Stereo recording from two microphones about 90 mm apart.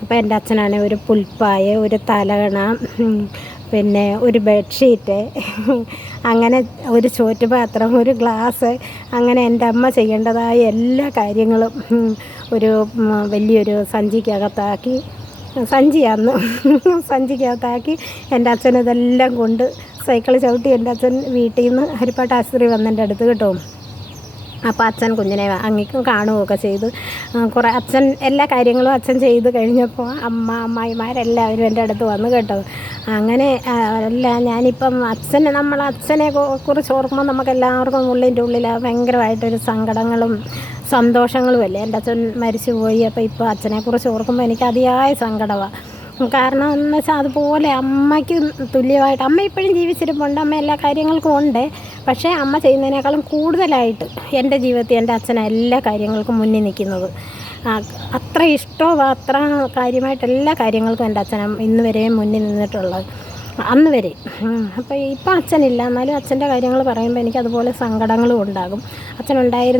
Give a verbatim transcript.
അപ്പോൾ എൻ്റെ അച്ഛനാണെങ്കിൽ ഒരു പുൽപ്പായ, ഒരു തലകണ, പിന്നെ ഒരു ബെഡ്ഷീറ്റ്, അങ്ങനെ ഒരു ചോറ്റുപാത്രം, ഒരു ഗ്ലാസ്, അങ്ങനെ എൻ്റെ അമ്മ ചെയ്യേണ്ടതായ എല്ലാ കാര്യങ്ങളും ഒരു വലിയൊരു സഞ്ചിക്കകത്താക്കി സഞ്ചിയാന്ന് സഞ്ചിക്കകത്താക്കി എൻ്റെ അച്ഛൻ ഇതെല്ലാം കൊണ്ട് സൈക്കിൾ ചവിട്ടി എൻ്റെ അച്ഛൻ വീട്ടിൽ നിന്ന് ഹരിപ്പാട്ട് ആശുപത്രി വന്നെൻ്റെ അടുത്ത് കേട്ടോ. അപ്പോൾ അച്ഛൻ കുഞ്ഞിനെ അങ്ങേക്കും കാണുകയൊക്കെ ചെയ്തു. കുറേ അച്ഛൻ എല്ലാ കാര്യങ്ങളും അച്ഛൻ ചെയ്ത് കഴിഞ്ഞപ്പോൾ അമ്മ അമ്മായിമാരെല്ലാവരും എൻ്റെ അടുത്ത് വന്നു കേട്ടോ. അങ്ങനെ അല്ല ഞാനിപ്പം അച്ഛനെ നമ്മൾ അച്ഛനെ കുറിച്ച് ഓർക്കുമ്പോൾ നമുക്ക് എല്ലാവർക്കും ഉള്ളിൻ്റെ ഉള്ളിൽ ഭയങ്കരമായിട്ടൊരു സങ്കടങ്ങളും സന്തോഷങ്ങളും അല്ലേ. എൻ്റെ അച്ഛൻ മരിച്ചു പോയി. അപ്പോൾ ഇപ്പോൾ അച്ഛനെക്കുറിച്ച് ഓർക്കുമ്പോൾ എനിക്ക് അതിയായ സങ്കടമാണ്. കാരണം എന്ന് വെച്ചാൽ അതുപോലെ അമ്മയ്ക്ക് തുല്യമായിട്ട് അമ്മ ഇപ്പോഴും ജീവിച്ചിരിപ്പുണ്ട്, അമ്മ എല്ലാ കാര്യങ്ങൾക്കും ഉണ്ട്. പക്ഷേ അമ്മ ചെയ്യുന്നതിനേക്കാളും കൂടുതലായിട്ട് എൻ്റെ ജീവിതത്തിൽ എൻ്റെ അച്ഛനെ എല്ലാ കാര്യങ്ങൾക്കും മുന്നിൽ നിൽക്കുന്നത്. അത്ര ഇഷ്ടമോ അത്ര കാര്യമായിട്ട് എല്ലാ കാര്യങ്ങൾക്കും എൻ്റെ അച്ഛനും ഇന്ന് വരെയും മുന്നിൽ നിന്നിട്ടുള്ളത്, അന്ന് വരെ. അപ്പോൾ ഇപ്പം അച്ഛനില്ല, എന്നാലും അച്ഛൻ്റെ കാര്യങ്ങൾ പറയുമ്പോൾ എനിക്കതുപോലെ സങ്കടങ്ങളും ഉണ്ടാകും. അച്ഛനുണ്ടായിരുന്ന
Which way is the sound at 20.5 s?
30° left (ahead or behind).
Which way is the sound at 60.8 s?
40° left (ahead or behind).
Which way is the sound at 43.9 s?
15° left (ahead or behind).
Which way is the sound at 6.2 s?
45° left (ahead or behind).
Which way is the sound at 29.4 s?
30° left (ahead or behind).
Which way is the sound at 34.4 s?
15° left (ahead or behind).